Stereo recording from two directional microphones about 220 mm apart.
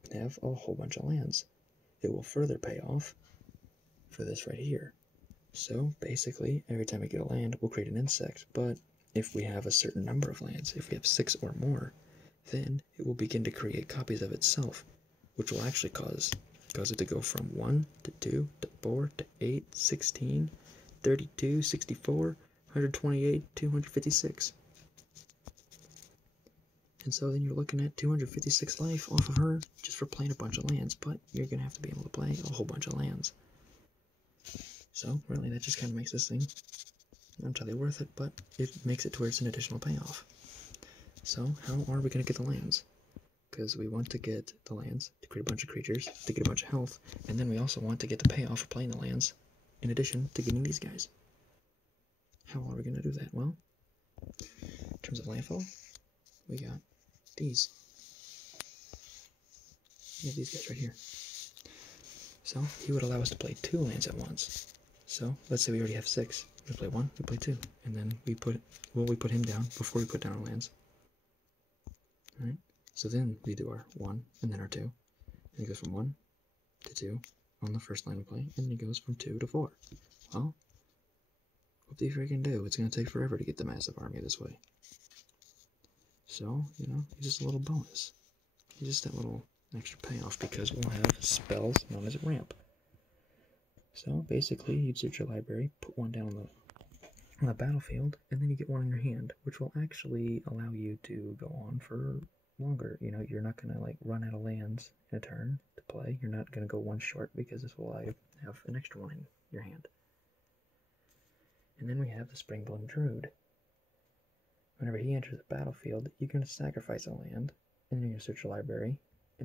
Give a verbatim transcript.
have a whole bunch of lands. It will further pay off for this right here. So basically, every time we get a land, we'll create an insect, but if we have a certain number of lands, if we have six or more, then it will begin to create copies of itself, which will actually cause, cause it to go from one to two to four to eight, sixteen, thirty-two, sixty-four, one hundred twenty-eight, two hundred fifty-six. And so then you're looking at two hundred fifty-six life off of her just for playing a bunch of lands, but you're going to have to be able to play a whole bunch of lands. So really that just kind of makes this thing not entirely worth it, but it makes it to where it's an additional payoff. So how are we going to get the lands? Because we want to get the lands to create a bunch of creatures, to get a bunch of health, and then we also want to get the payoff for playing the lands in addition to getting these guys. How are we going to do that? Well, in terms of landfall, we got these. We have these guys right here. So he would allow us to play two lands at once. So let's say we already have six. We play one, we play two, and then we put well we put him down before we put down our lands. Alright. So then we do our one and then our two. And it goes from one to two on the first line we play, and then it goes from two to four. Well, what do you freaking do? It's gonna take forever to get the massive army this way. So, you know, it's just a little bonus. It's just that little extra payoff because we'll have spells known as a ramp. So basically, you'd search your library, put one down on the, on the battlefield, and then you get one in your hand, which will actually allow you to go on for longer. You know, you're not going to like run out of lands in a turn to play. You're not going to go one short because this will allow you to have an extra one in your hand. And then we have the Springbloom Druid. Whenever he enters the battlefield, you're going to sacrifice a land, and then you're going to search your library,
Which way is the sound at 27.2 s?
5° right (ahead or behind).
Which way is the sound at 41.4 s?
5° right (ahead or behind).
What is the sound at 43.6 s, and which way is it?
Speech, 5° right (ahead or behind).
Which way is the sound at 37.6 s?
10° right (ahead or behind).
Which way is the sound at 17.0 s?
5° right (ahead or behind).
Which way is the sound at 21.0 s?
5° right (ahead or behind).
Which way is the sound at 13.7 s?
60° right (ahead or behind).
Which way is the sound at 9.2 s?
Centre (ahead or behind).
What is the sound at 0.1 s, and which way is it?
Speech, centre (ahead or behind).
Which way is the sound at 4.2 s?
5° right (ahead or behind).